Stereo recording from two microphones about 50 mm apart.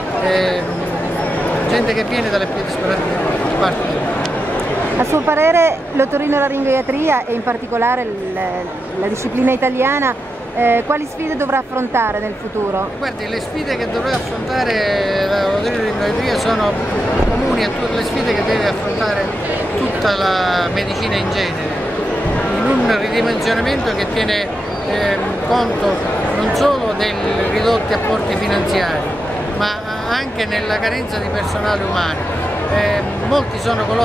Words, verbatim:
E, gente che viene dalle più disparate parti del mondo. A suo parere l'otorinolaringoiatria e in particolare il, la disciplina italiana eh, quali sfide dovrà affrontare nel futuro? Guardi, le sfide che dovrà affrontare l'otorinolaringoiatria sono comuni a tutte le sfide che deve affrontare tutta la medicina in genere, in un ridimensionamento che tiene eh, conto non solo dei ridotti apporti finanziari, ma anche nella carenza di personale umano. Eh, molti sono coloro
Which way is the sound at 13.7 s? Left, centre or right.
Centre.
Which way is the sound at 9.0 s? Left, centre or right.
Right.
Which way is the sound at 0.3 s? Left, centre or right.
Centre.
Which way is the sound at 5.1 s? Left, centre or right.
Right.